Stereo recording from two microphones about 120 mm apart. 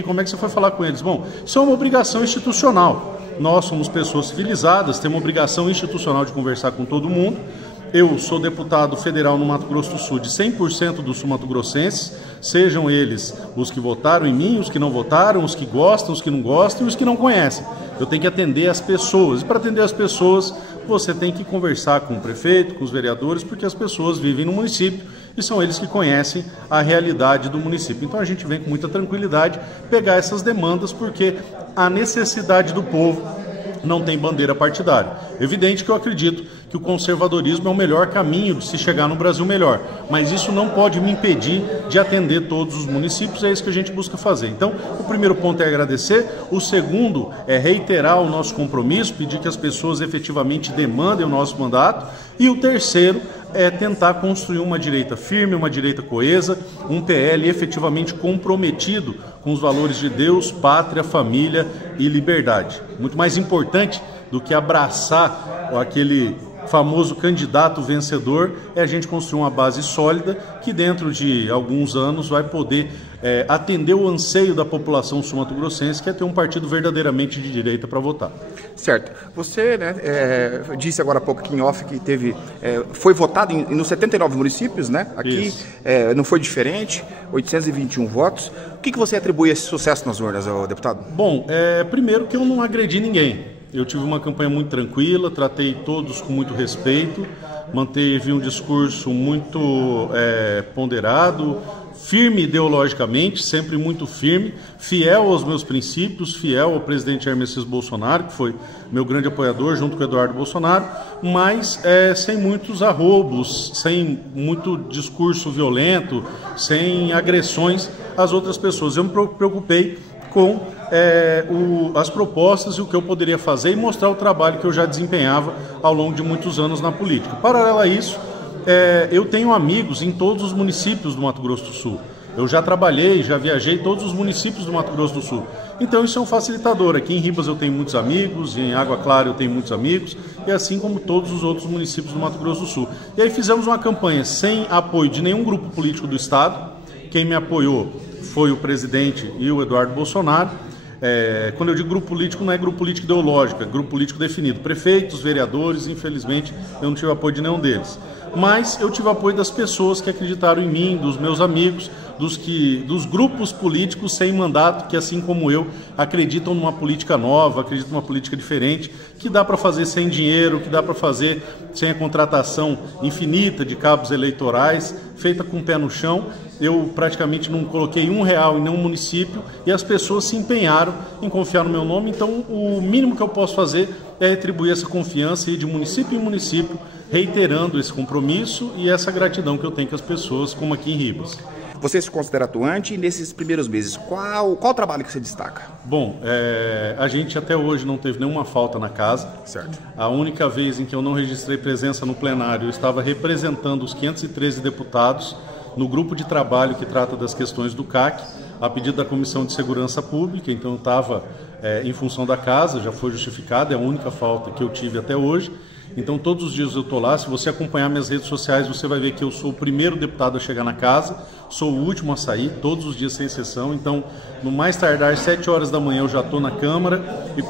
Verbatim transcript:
Como é que você foi falar com eles? Bom, isso é uma obrigação institucional. Nós somos pessoas civilizadas, temos uma obrigação institucional de conversar com todo mundo. Eu sou deputado federal no Mato Grosso do Sul de cem por cento dos sul-mato-grossenses, sejam eles os que votaram em mim, os que não votaram, os que gostam, os que não gostam e os que não conhecem. Eu tenho que atender as pessoas. E para atender as pessoas, você tem que conversar com o prefeito, com os vereadores, porque as pessoas vivem no município e são eles que conhecem a realidade do município. Então a gente vem com muita tranquilidade pegar essas demandas, porque a necessidade do povo não tem bandeira partidária. Evidente que eu acredito que o conservadorismo é o melhor caminho de se chegar no Brasil melhor, mas isso não pode me impedir de atender todos os municípios, é isso que a gente busca fazer. Então, o primeiro ponto é agradecer, o segundo é reiterar o nosso compromisso, pedir que as pessoas efetivamente demandem o nosso mandato, e o terceiro é tentar construir uma direita firme, uma direita coesa, um P L efetivamente comprometido com os valores de Deus, pátria, família e liberdade. Muito mais importante do que abraçar aquele famoso candidato vencedor é a gente construir uma base sólida que dentro de alguns anos vai poder é, atender o anseio da população sul-mato-grossense, que é ter um partido verdadeiramente de direita para votar. Certo. Você né, é, disse agora há pouco aqui em off que teve, é, foi votado em, nos setenta e nove municípios, né? Aqui é, não foi diferente, oitocentos e vinte e um votos. O que, que você atribui a esse sucesso nas urnas, deputado? Bom, é, primeiro que eu não agredi ninguém. Eu tive uma campanha muito tranquila, tratei todos com muito respeito, manteve um discurso muito é, ponderado, firme ideologicamente, sempre muito firme, fiel aos meus princípios, fiel ao presidente Jair Messias Bolsonaro, que foi meu grande apoiador junto com o Eduardo Bolsonaro, mas é, sem muitos arroubos, sem muito discurso violento, sem agressões às outras pessoas. Eu me preocupei com é, o, as propostas e o que eu poderia fazer e mostrar o trabalho que eu já desempenhava ao longo de muitos anos na política. Paralelo a isso, é, eu tenho amigos em todos os municípios do Mato Grosso do Sul. Eu já trabalhei, já viajei em todos os municípios do Mato Grosso do Sul. Então isso é um facilitador. Aqui em Ribas eu tenho muitos amigos, em Água Clara eu tenho muitos amigos, e assim como todos os outros municípios do Mato Grosso do Sul. E aí fizemos uma campanha sem apoio de nenhum grupo político do Estado. Quem me apoiou foi o presidente e o Eduardo Bolsonaro. É, quando eu digo grupo político, não é grupo político ideológico, é grupo político definido. Prefeitos, vereadores, infelizmente, eu não tive apoio de nenhum deles. Mas eu tive apoio das pessoas que acreditaram em mim, dos meus amigos, dos, que, dos grupos políticos sem mandato, que assim como eu, acreditam numa política nova, acreditam numa política diferente, que dá para fazer sem dinheiro, que dá para fazer sem a contratação infinita de cabos eleitorais, feita com o pé no chão. Eu praticamente não coloquei um real em nenhum município e as pessoas se empenharam em confiar no meu nome. Então o mínimo que eu posso fazer é retribuir essa confiança e ir de município em município, reiterando esse compromisso e essa gratidão que eu tenho com as pessoas, como aqui em Ribas. Você se considera atuante e nesses primeiros meses, qual, qual trabalho que você destaca? Bom, é, a gente até hoje não teve nenhuma falta na casa. Certo. A única vez em que eu não registrei presença no plenário, eu estava representando os quinhentos e treze deputados no grupo de trabalho que trata das questões do C A C, a pedido da Comissão de Segurança Pública, então eu estava é, em função da casa, já foi justificada, é a única falta que eu tive até hoje. Então todos os dias eu estou lá, se você acompanhar minhas redes sociais, você vai ver que eu sou o primeiro deputado a chegar na casa, sou o último a sair, todos os dias sem exceção, então no mais tardar, sete horas da manhã eu já estou na Câmara. E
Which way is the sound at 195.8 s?
45° left (ahead or behind).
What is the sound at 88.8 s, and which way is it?
Speech, 5° left (ahead or behind).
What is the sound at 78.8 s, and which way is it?
Speech, 10° right (ahead or behind).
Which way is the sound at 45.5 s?
30° left (ahead or behind).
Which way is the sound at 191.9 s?
15° right (ahead or behind).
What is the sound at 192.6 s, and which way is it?
Speech, 5° right (ahead or behind).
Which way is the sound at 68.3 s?
30° left (ahead or behind).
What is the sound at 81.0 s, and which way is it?
Speech, 25° right (ahead or behind).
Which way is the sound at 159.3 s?
35° left (ahead or behind).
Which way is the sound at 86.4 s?
5° left (ahead or behind).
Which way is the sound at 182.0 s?
45° left (ahead or behind).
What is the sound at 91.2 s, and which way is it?
A man's voice, 45° left (ahead or behind).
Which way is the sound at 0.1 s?
40° left (ahead or behind).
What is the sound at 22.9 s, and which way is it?
A man's voice, 35° left (ahead or behind).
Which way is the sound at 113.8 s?
50° left (ahead or behind).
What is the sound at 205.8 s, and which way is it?
A man's voice, 45° left (ahead or behind).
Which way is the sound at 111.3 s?
45° left (ahead or behind).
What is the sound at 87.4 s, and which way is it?
Speech, 15° right (ahead or behind).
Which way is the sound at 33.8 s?
40° left (ahead or behind).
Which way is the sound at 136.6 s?
35° left (ahead or behind).